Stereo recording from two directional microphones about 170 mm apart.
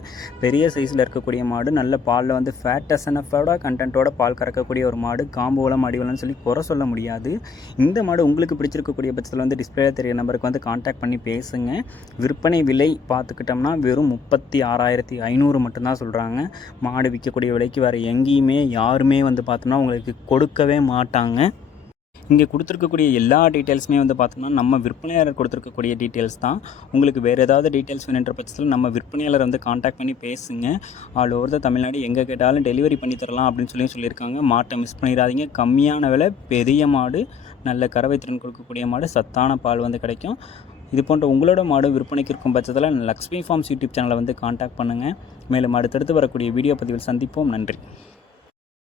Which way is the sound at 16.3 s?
20° left (ahead or behind).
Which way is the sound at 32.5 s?
40° left (ahead or behind).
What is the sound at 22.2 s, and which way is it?
Speech, 50° left (ahead or behind).